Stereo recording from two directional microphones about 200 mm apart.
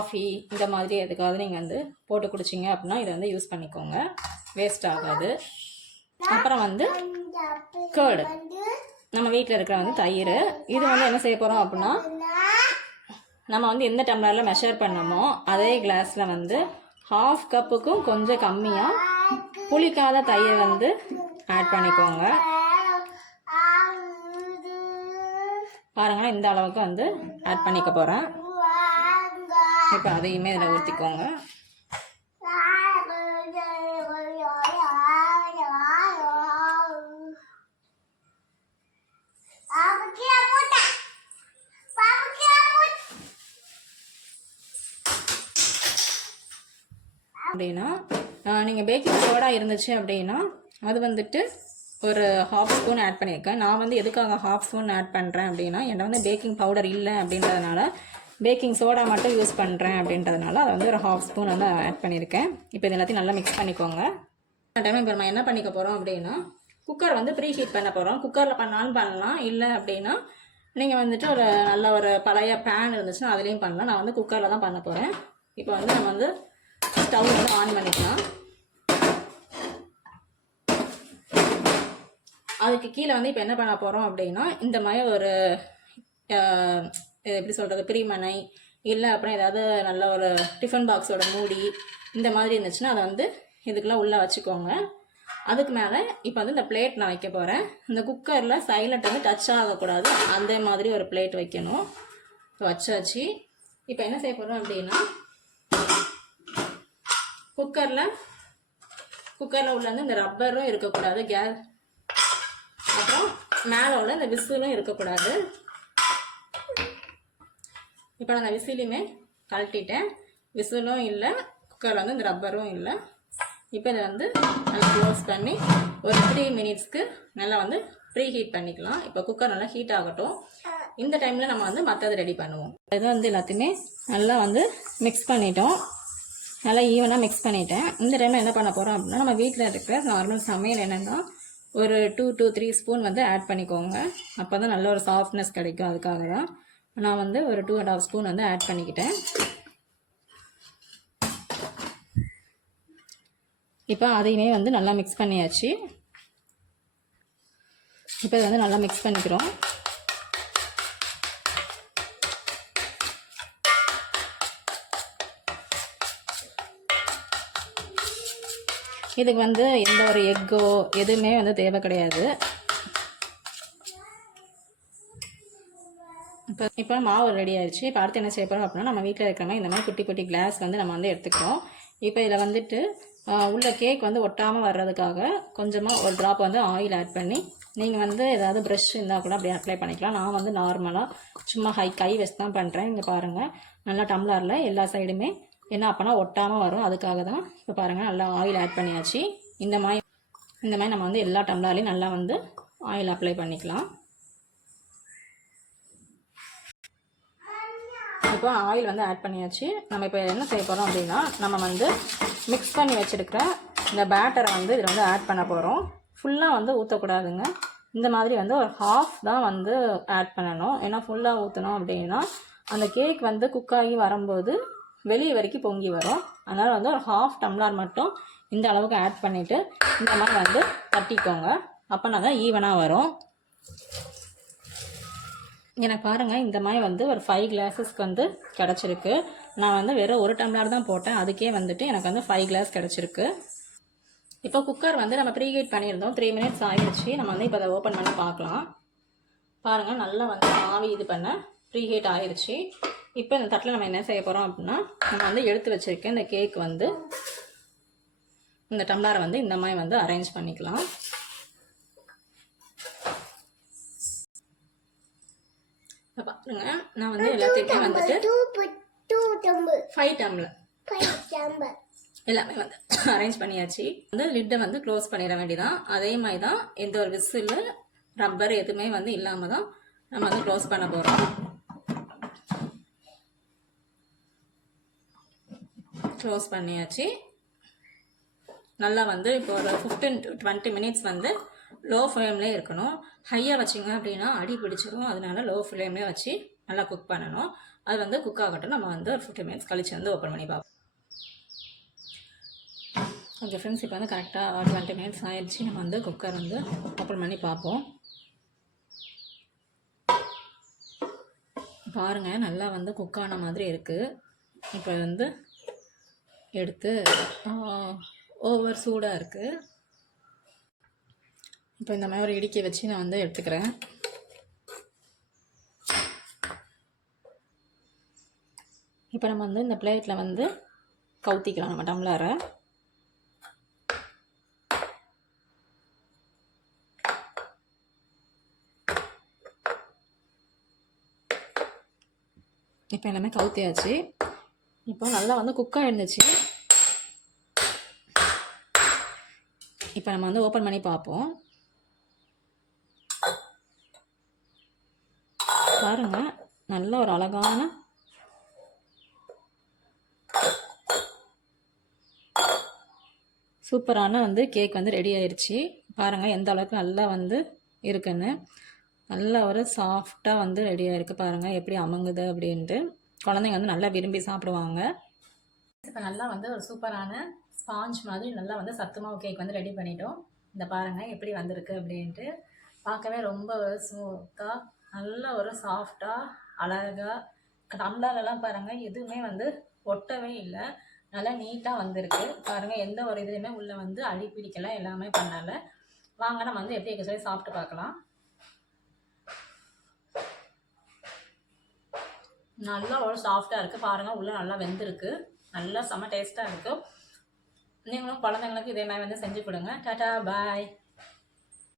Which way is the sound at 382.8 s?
Centre (ahead or behind).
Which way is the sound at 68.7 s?
45° right (ahead or behind).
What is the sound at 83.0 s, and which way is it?
A woman's voice, 40° right (ahead or behind).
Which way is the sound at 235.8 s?
40° right (ahead or behind).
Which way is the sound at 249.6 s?
30° right (ahead or behind).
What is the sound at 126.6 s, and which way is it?
A woman's voice, 50° right (ahead or behind).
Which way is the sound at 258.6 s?
50° right (ahead or behind).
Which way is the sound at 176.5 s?
40° right (ahead or behind).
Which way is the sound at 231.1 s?
20° right (ahead or behind).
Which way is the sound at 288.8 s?
50° right (ahead or behind).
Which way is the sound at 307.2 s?
35° right (ahead or behind).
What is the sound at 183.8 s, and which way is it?
A woman's voice, 45° right (ahead or behind).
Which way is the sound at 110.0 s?
50° right (ahead or behind).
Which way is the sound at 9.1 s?
35° right (ahead or behind).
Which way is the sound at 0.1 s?
35° right (ahead or behind).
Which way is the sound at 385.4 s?
5° right (ahead or behind).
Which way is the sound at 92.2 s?
40° right (ahead or behind).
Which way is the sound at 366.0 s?
40° right (ahead or behind).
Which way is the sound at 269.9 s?
50° right (ahead or behind).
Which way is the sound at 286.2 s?
50° right (ahead or behind).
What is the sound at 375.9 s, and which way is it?
Speech, centre (ahead or behind).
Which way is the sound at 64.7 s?
50° right (ahead or behind).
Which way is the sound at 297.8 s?
50° right (ahead or behind).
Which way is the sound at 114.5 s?
50° right (ahead or behind).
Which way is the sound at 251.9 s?
25° right (ahead or behind).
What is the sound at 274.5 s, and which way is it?
A woman's voice, 45° right (ahead or behind).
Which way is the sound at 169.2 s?
40° right (ahead or behind).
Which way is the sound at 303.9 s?
45° right (ahead or behind).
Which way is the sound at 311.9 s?
40° right (ahead or behind).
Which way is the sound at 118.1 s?
50° right (ahead or behind).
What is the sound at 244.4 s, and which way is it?
A woman's voice, 45° right (ahead or behind).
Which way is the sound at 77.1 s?
50° right (ahead or behind).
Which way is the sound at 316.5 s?
40° right (ahead or behind).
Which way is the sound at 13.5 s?
25° right (ahead or behind).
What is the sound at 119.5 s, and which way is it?
A woman's voice, 50° right (ahead or behind).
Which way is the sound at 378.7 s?
Centre (ahead or behind).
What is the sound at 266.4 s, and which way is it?
A woman's voice, 50° right (ahead or behind).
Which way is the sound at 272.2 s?
50° right (ahead or behind).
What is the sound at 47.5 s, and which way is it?
A woman's voice, 40° right (ahead or behind).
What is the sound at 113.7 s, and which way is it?
A woman's voice, 50° right (ahead or behind).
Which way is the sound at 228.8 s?
35° right (ahead or behind).